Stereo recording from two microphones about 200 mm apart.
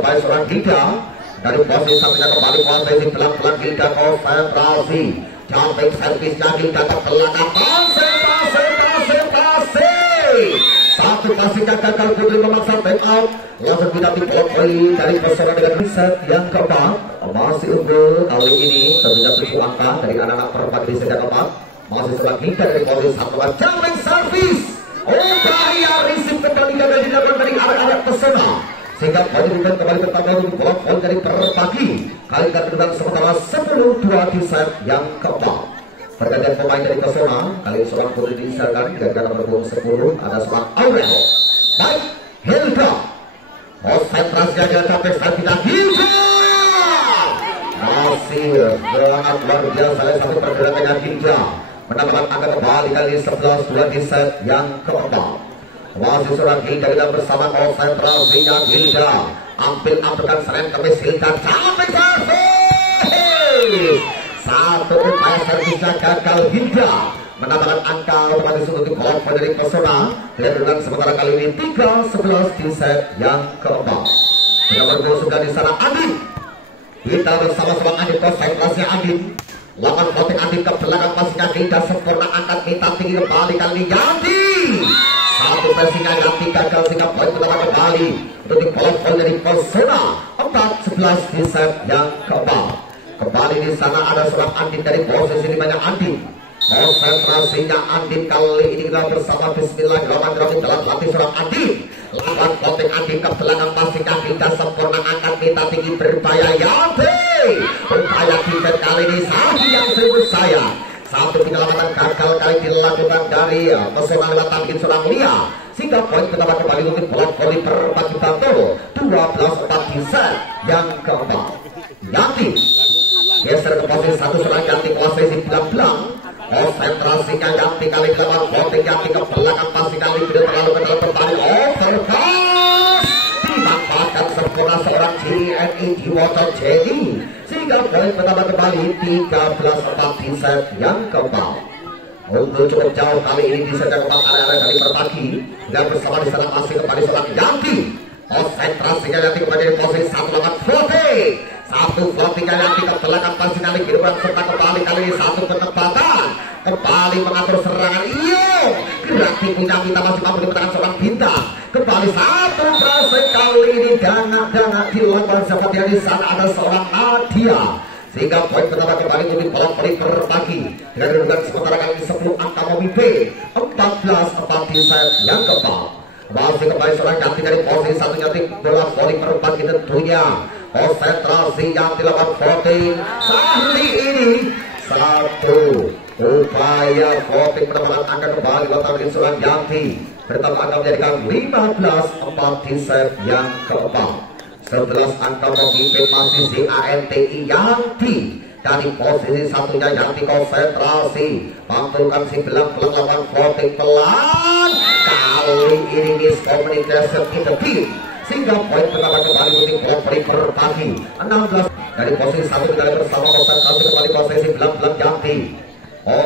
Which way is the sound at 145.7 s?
60° left (ahead or behind).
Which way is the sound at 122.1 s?
60° left (ahead or behind).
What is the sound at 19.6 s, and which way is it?
A man's voice, 60° left (ahead or behind).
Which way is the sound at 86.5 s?
60° left (ahead or behind).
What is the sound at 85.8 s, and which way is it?
A man's voice, 60° left (ahead or behind).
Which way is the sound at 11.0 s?
60° left (ahead or behind).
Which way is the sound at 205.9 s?
60° left (ahead or behind).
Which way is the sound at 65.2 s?
60° left (ahead or behind).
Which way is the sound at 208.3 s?
60° left (ahead or behind).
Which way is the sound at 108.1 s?
60° left (ahead or behind).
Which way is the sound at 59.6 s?
60° left (ahead or behind).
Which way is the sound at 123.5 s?
60° left (ahead or behind).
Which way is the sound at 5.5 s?
60° left (ahead or behind).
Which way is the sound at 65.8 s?
60° left (ahead or behind).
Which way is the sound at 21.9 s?
60° left (ahead or behind).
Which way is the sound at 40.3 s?
60° left (ahead or behind).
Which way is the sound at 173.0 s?
60° left (ahead or behind).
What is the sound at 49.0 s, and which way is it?
A man's voice, 60° left (ahead or behind).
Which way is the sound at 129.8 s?
60° left (ahead or behind).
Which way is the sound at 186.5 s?
60° left (ahead or behind).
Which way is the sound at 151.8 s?
60° left (ahead or behind).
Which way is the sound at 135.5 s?
60° left (ahead or behind).